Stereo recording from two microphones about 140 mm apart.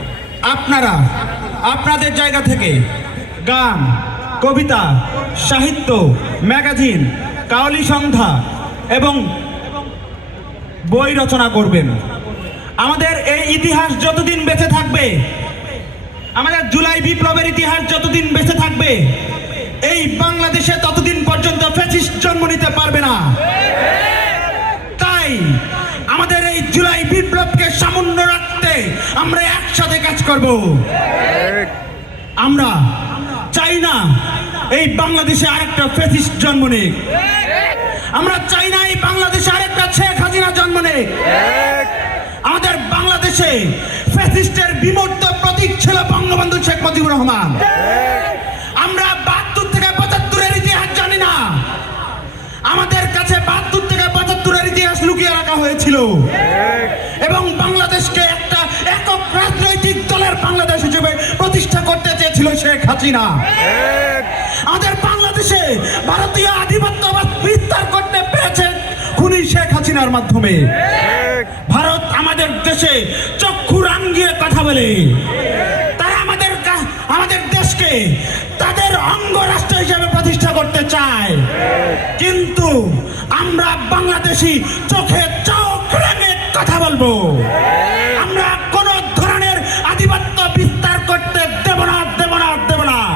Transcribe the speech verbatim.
আপনারা আপনাদের জায়গা থেকে গান, কবিতা, সাহিত্য, ম্যাগাজিন, কাওয়ালি সন্ধ্যা এবং বই রচনা করবেন। আমাদের এই ইতিহাস যতদিন বেঁচে থাকবে, আমাদের জুলাই বিপ্লবের ইতিহাস যতদিন বেঁচে থাকবে, এই বাংলাদেশে ততদিন পর্যন্ত ফ্যাসিস্ট জন্ম নিতে পারবে না। তাই আমাদের এই জুলাই বিপ্লবকে সমুন্নত রাখতে আমরা একসাথে কাজ করব। আমরা চাই না এই বাংলাদেশে আরেকটা ফ্যাসিস্ট জন্ম নিক। আমরা চাই না এই বাংলাদেশে আরেকটা শেখ হাসিনা জন্ম নিক। আমাদের বাংলাদেশে ফ্যাসিস্টের বিমূর্ত প্রতীক ছিল বঙ্গবন্ধু শেখ মুজিবুর রহমান। আমরা বাহাত্তর থেকে পঁচাত্তরের ইতিহাস জানি না। আমাদের কাছে বাহাত্তর থেকে পঁচাত্তরের ইতিহাস লুকিয়ে রাখা হয়েছিল এবং বাংলাদেশকে একটা একক রাজনৈতিক দলের বাংলাদেশ হিসেবে প্রতিষ্ঠা করতে চেয়েছিল শেখ হাসিনা। আমাদের বাংলাদেশে ভারতীয় আধিপত্যবাদ বিস্তার করতে পেরেছে খুনি শেখ হাসিনার মাধ্যমে। ভারত আমাদের দেশে চক্ষু রাঙিয়ে কথা বলে। তারা আমাদের আমাদের দেশকে তাদের অঙ্গরাষ্ট্র হিসেবে প্রতিষ্ঠা করতে চায়, কিন্তু আমরা বাংলাদেশি চোখে চোখ রেখে কথা বলবো। আমরা কোন ধরনের আধিপত্য বিস্তার করতে দেব না, দেব না, দেব না।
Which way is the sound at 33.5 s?
20° right (ahead or behind).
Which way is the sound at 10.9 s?
15° right (ahead or behind).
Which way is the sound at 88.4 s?
20° right (ahead or behind).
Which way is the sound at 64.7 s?
20° right (ahead or behind).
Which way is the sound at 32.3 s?
20° right (ahead or behind).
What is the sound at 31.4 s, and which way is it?
Vehicle, 10° left (ahead or behind).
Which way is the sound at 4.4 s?
20° right (ahead or behind).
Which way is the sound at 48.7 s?
20° right (ahead or behind).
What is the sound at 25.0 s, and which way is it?
Music, 20° right (ahead or behind).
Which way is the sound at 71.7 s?
15° right (ahead or behind).